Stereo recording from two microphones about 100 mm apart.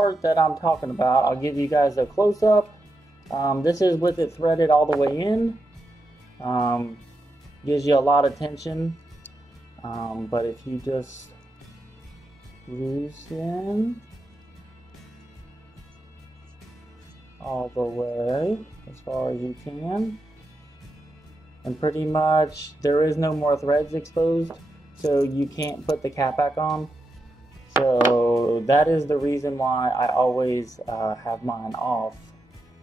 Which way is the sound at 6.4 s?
30° left (ahead or behind).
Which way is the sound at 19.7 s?
50° left (ahead or behind).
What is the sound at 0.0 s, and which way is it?
Speech, 40° left (ahead or behind).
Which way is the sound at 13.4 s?
30° left (ahead or behind).